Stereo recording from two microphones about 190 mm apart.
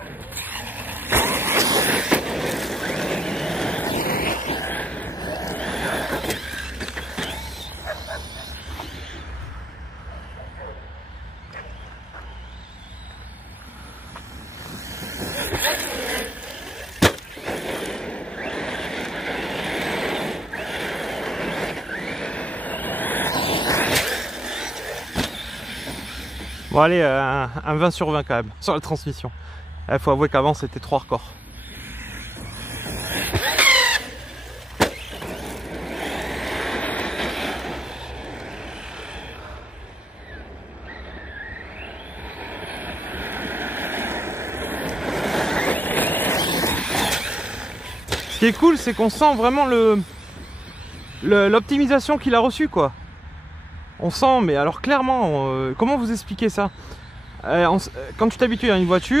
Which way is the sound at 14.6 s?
15° right (ahead or behind).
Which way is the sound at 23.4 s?
25° left (ahead or behind).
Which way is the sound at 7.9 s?
20° right (ahead or behind).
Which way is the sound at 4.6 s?
10° left (ahead or behind).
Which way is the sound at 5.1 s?
20° left (ahead or behind).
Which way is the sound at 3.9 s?
50° left (ahead or behind).